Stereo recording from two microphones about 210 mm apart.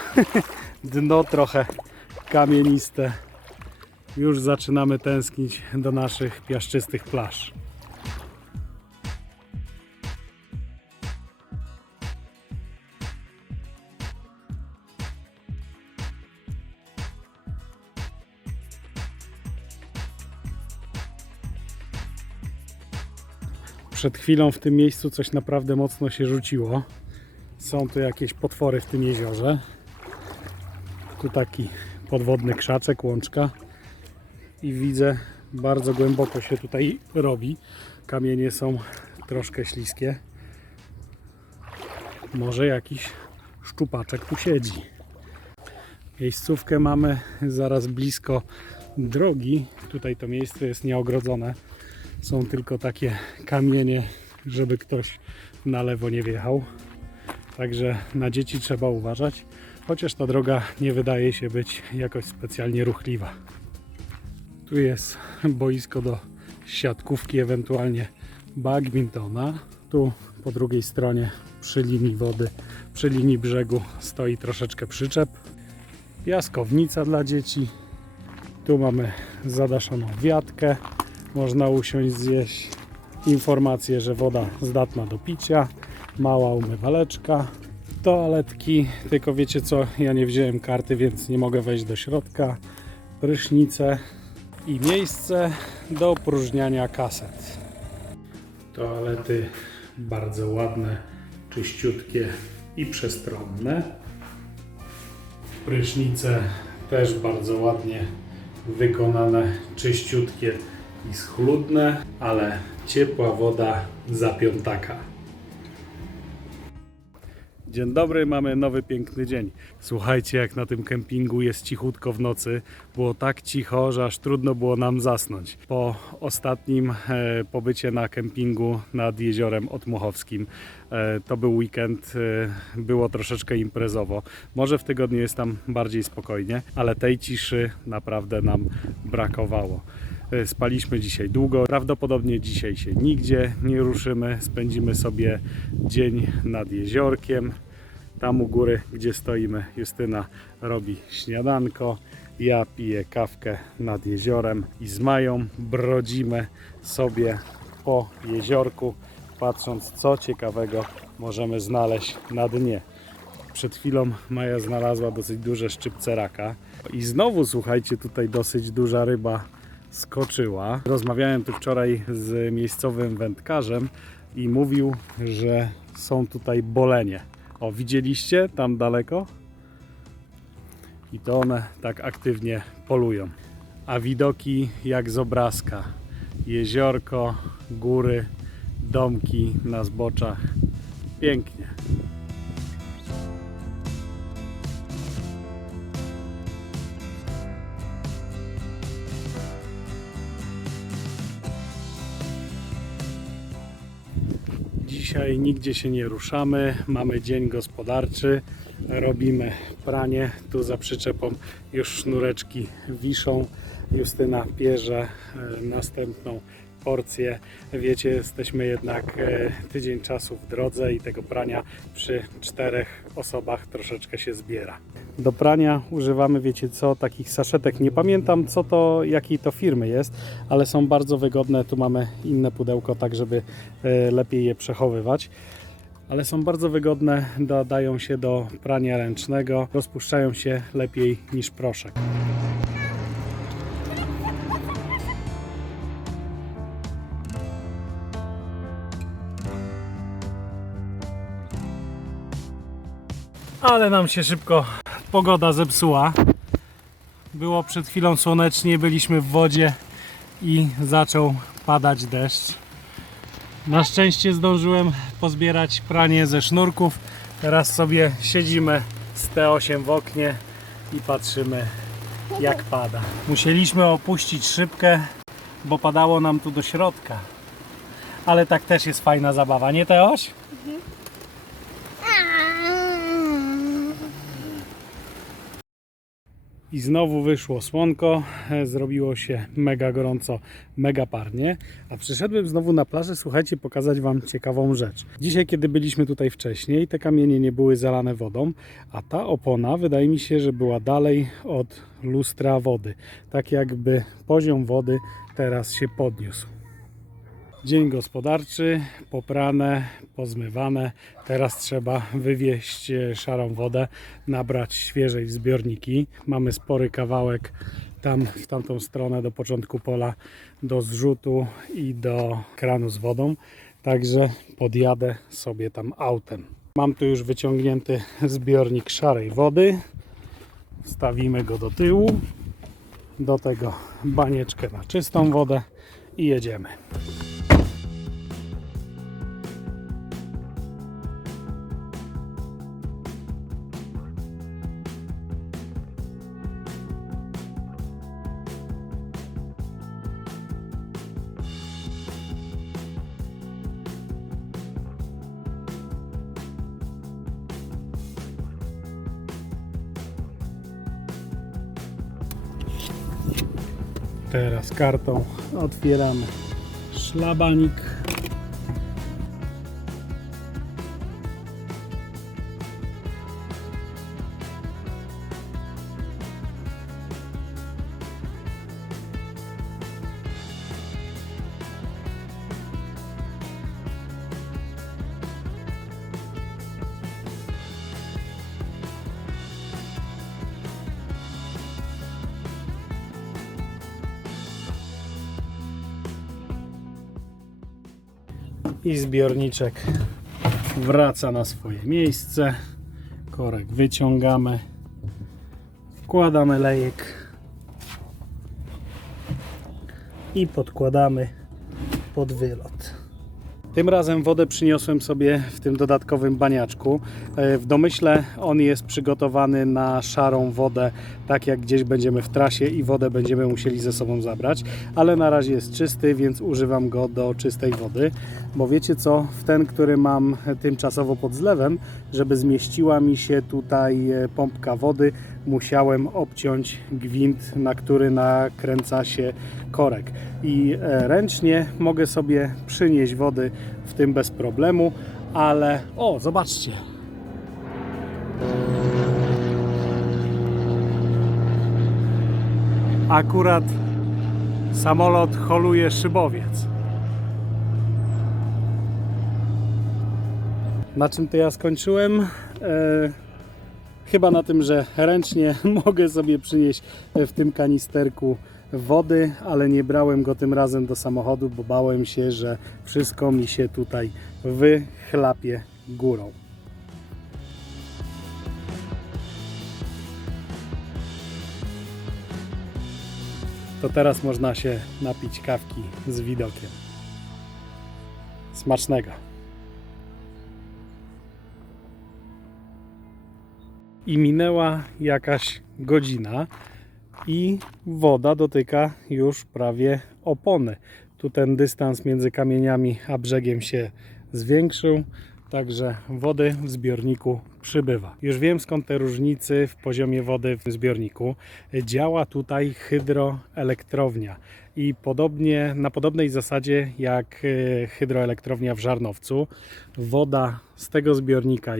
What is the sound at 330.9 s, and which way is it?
Speech, 10° left (ahead or behind).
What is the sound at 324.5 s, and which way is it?
Speech, 45° left (ahead or behind).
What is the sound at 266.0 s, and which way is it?
Speech, 20° left (ahead or behind).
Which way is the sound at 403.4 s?
20° left (ahead or behind).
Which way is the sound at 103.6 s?
5° left (ahead or behind).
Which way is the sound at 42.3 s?
5° left (ahead or behind).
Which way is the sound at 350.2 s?
Centre (ahead or behind).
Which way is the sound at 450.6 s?
5° left (ahead or behind).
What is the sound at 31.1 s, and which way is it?
Speech, 15° left (ahead or behind).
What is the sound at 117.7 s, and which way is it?
Speech, centre (ahead or behind).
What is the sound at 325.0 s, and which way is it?
Speech, 10° left (ahead or behind).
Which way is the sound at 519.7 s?
45° right (ahead or behind).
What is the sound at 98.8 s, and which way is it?
Speech, centre (ahead or behind).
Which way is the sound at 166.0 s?
Centre (ahead or behind).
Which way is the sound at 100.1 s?
Centre (ahead or behind).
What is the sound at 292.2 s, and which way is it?
Speech, 5° left (ahead or behind).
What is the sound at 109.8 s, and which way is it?
Speech, 15° right (ahead or behind).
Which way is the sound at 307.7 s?
15° left (ahead or behind).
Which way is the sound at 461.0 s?
15° left (ahead or behind).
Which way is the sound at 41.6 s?
Centre (ahead or behind).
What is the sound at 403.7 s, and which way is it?
Speech, 30° left (ahead or behind).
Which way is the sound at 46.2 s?
10° right (ahead or behind).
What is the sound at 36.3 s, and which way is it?
Speech, 10° left (ahead or behind).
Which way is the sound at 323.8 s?
15° left (ahead or behind).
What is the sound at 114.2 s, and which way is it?
Speech, centre (ahead or behind).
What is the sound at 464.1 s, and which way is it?
Speech, 25° left (ahead or behind).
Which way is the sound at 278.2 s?
20° left (ahead or behind).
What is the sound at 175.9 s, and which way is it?
Speech, 15° left (ahead or behind).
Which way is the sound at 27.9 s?
15° left (ahead or behind).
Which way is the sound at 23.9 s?
5° left (ahead or behind).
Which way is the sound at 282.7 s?
15° left (ahead or behind).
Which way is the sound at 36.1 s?
Centre (ahead or behind).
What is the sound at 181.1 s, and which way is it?
Speech, 20° left (ahead or behind).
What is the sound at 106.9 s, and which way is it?
Speech, centre (ahead or behind).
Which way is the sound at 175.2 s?
50° left (ahead or behind).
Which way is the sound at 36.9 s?
35° left (ahead or behind).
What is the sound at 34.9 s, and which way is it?
Speech, 15° left (ahead or behind).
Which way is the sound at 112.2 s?
Centre (ahead or behind).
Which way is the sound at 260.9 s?
15° left (ahead or behind).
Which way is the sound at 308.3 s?
5° left (ahead or behind).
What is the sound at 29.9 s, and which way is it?
Boat, 15° left (ahead or behind).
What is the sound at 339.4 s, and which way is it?
Music, centre (ahead or behind).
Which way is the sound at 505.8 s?
10° left (ahead or behind).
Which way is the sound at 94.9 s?
Centre (ahead or behind).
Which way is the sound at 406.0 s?
10° left (ahead or behind).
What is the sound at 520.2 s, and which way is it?
Speech, 15° right (ahead or behind).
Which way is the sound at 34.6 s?
5° left (ahead or behind).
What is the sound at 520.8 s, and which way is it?
Speech, centre (ahead or behind).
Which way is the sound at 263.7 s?
5° right (ahead or behind).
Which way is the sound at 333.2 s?
15° left (ahead or behind).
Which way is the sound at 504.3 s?
15° left (ahead or behind).